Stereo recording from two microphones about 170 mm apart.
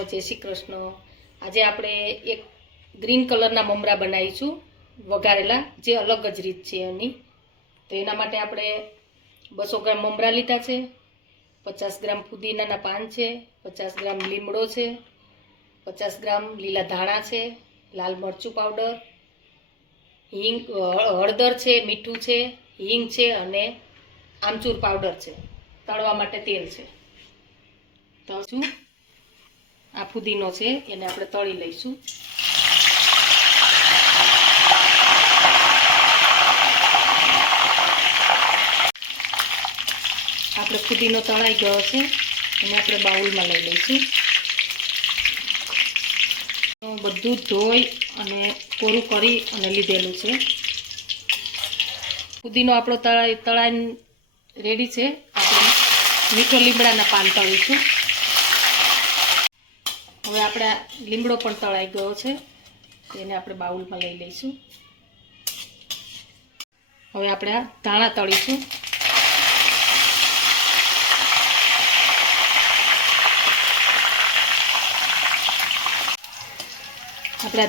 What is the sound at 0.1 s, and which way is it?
A woman's voice, 75° right (ahead or behind).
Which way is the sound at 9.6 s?
85° right.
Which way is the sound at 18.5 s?
75° right (ahead or behind).